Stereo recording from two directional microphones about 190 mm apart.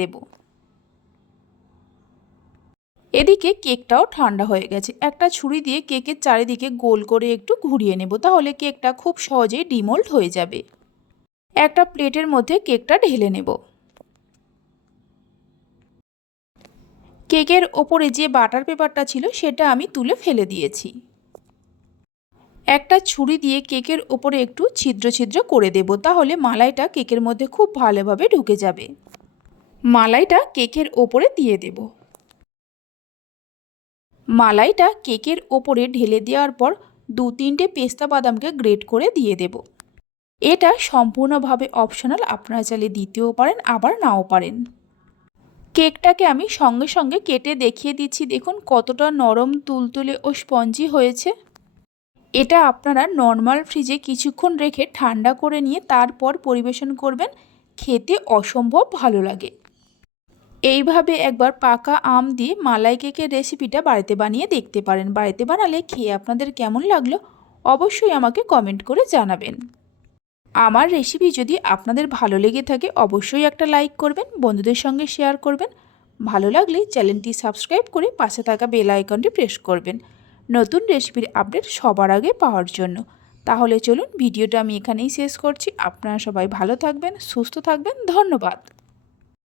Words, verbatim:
দেব। এদিকে কেকটাও ঠান্ডা হয়ে গেছে। একটা ছুরি দিয়ে কেকের চারিদিকে গোল করে একটু ঘুরিয়ে নেব, তাহলে কেকটা খুব সহজেই ডিমোল্ড হয়ে যাবে। একটা প্লেটের মধ্যে কেকটা ঢেলে নেব। কেকের ওপরে যে বাটার পেপারটা ছিল সেটা আমি তুলে ফেলে দিয়েছি। একটা ছুরি দিয়ে কেকের ওপরে একটু ছিদ্র ছিদ্র করে দেব, তাহলে মালাইটা কেকের মধ্যে খুব ভালোভাবে ঢুকে যাবে। মালাইটা কেকের ওপরে দিয়ে দেব। মালাইটা কেকের ওপরে ঢেলে দেওয়ার পর দু তিনটে পেস্তা বাদামকে গ্রেট করে দিয়ে দেব। এটা সম্পূর্ণভাবে অপশনাল, আপনারা চাইলে দিতেও পারেন আবার নাও পারেন। কেকটাকে আমি সঙ্গে সঙ্গে কেটে দেখিয়ে দিচ্ছি, দেখুন কতটা নরম তুলতুলে ও স্পঞ্জি হয়েছে। এটা আপনারা নর্মাল ফ্রিজে কিছুক্ষণ রেখে ঠান্ডা করে নিয়ে তারপর পরিবেশন করবেন, খেতে অসম্ভব ভালো লাগে। এইভাবে একবার পাকা আম দিয়ে মালাই কেকের রেসিপিটা বাড়িতে বানিয়ে দেখতে পারেন। বাড়িতে বানালে খেয়ে আপনাদের কেমন লাগলো অবশ্যই আমাকে কমেন্ট করে জানাবেন। আমার রেসিপি যদি আপনাদের ভালো লেগে থাকে অবশ্যই একটা লাইক করবেন, বন্ধুদের সঙ্গে শেয়ার করবেন। ভালো লাগলে চ্যানেলটি সাবস্ক্রাইব করে পাশে থাকা বেল আইকনটি প্রেস করবেন নতুন রেসিপির আপডেট সবার আগে পাওয়ার জন্য। তাহলে চলুন ভিডিওটা আমি এখানেই শেষ করছি। আপনারা সবাই ভালো থাকবেন, সুস্থ থাকবেন। ধন্যবাদ।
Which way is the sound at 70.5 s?
45° left (ahead or behind).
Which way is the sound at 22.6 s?
45° left (ahead or behind).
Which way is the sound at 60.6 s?
45° left (ahead or behind).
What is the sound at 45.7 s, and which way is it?
A woman's voice, 45° left (ahead or behind).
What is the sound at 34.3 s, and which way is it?
Speech, 40° left (ahead or behind).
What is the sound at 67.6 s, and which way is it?
A woman's voice, 35° left (ahead or behind).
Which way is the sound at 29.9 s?
45° left (ahead or behind).